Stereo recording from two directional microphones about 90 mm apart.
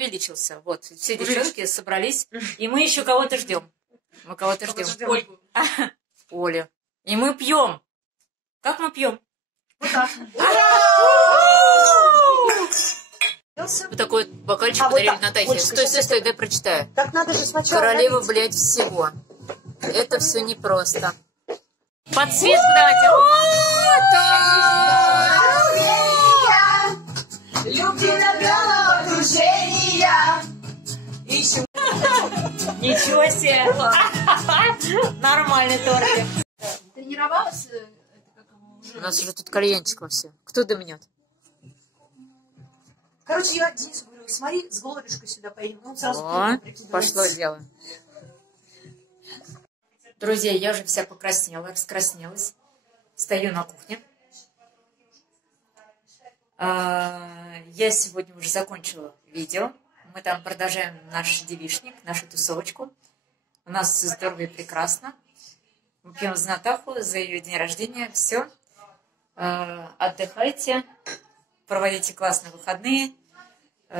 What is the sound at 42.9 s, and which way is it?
A woman's voice, 30° left (ahead or behind).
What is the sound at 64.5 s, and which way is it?
A woman's voice, 10° right (ahead or behind).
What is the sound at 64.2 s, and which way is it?
A woman's voice, 35° right (ahead or behind).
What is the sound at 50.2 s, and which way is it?
A woman's voice, centre (ahead or behind).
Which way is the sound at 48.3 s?
30° right (ahead or behind).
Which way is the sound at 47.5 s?
40° right (ahead or behind).